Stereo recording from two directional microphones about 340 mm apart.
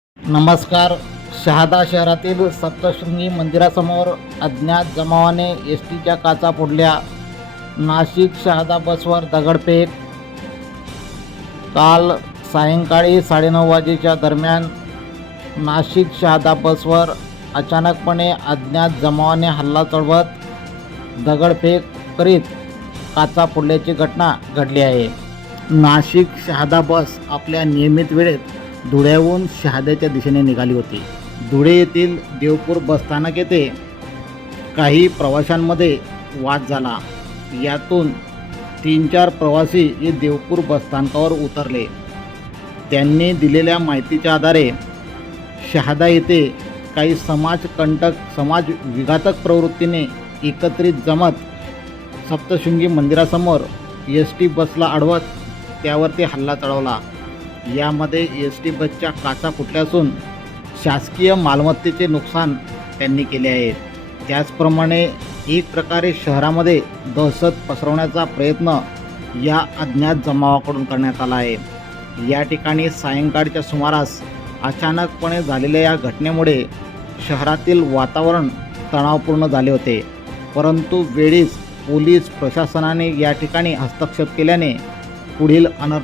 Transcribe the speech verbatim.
नमस्कार. शहादा शहरातील सप्तशृंगी मंदिरासमोर अज्ञात जमावाने एस टीच्या काचा फोडल्या. नाशिक शहादा बसवर दगडफेक. काल सायंकाळी साडेनऊ वाजेच्या दरम्यान नाशिक शहादा बसवर अचानकपणे अज्ञात जमावाने हल्ला चढवत दगडफेक करीत काचा फोडल्याची घटना घडली आहे. नाशिक शहादा बस आपल्या नियमित वेळेत धुळ्याहून शहाद्याच्या दिशेने निघाली होती. धुळे येथील देवपूर बसस्थानक येथे काही प्रवाशांमध्ये वाद झाला. यातून तीन चार प्रवासी हे देवपूर बसस्थानकावर उतरले. त्यांनी दिलेल्या माहितीच्या आधारे शहादा येथे काही समाजकंटक समाज विघातक प्रवृत्तीने एकत्रित जमत सप्तशृंगी मंदिरासमोर एस टी बसला अडवत त्यावरती हल्ला चढवला. यामध्ये एस टी बसच्या काचा फुटल्या असून शासकीय मालमत्तेचे नुकसान त्यांनी केले आहे. त्याचप्रमाणे एक प्रकारे शहरामध्ये दहशत पसरवण्याचा प्रयत्न या अज्ञात जमावाकडून करण्यात आला आहे. या ठिकाणी सायंकाळच्या सुमारास अचानकपणे झालेल्या या घटनेमुळे शहरातील वातावरण तणावपूर्ण झाले होते. परंतु वेळीच पोलीस प्रशासनाने या ठिकाणी हस्तक्षेप केल्याने पुढील अनर्थ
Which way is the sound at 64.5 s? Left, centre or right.
Centre.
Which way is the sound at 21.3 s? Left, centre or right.
Centre.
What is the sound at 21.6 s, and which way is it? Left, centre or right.
Speech, centre.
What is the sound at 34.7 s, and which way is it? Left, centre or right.
Speech, centre.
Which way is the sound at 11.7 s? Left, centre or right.
Centre.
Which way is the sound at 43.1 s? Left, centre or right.
Centre.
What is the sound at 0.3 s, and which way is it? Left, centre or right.
Speech, centre.